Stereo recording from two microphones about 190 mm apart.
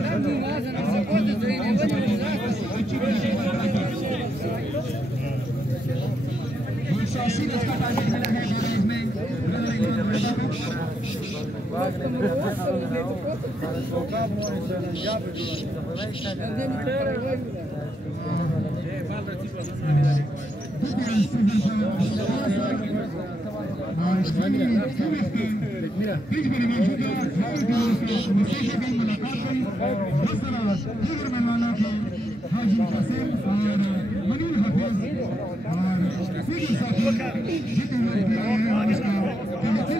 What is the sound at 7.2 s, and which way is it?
Speech, 35° left (ahead or behind).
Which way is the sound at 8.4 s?
55° left (ahead or behind).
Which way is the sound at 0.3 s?
60° right (ahead or behind).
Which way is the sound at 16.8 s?
60° right (ahead or behind).